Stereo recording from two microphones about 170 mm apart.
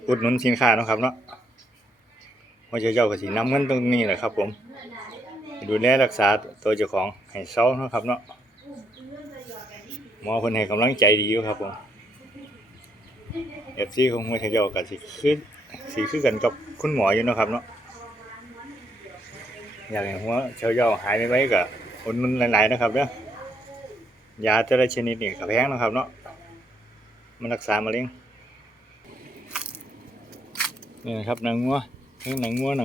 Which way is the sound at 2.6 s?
5° right (ahead or behind).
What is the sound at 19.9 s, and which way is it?
A man's voice, 10° left (ahead or behind).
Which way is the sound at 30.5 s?
Centre (ahead or behind).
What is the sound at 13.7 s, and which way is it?
Speech, 20° left (ahead or behind).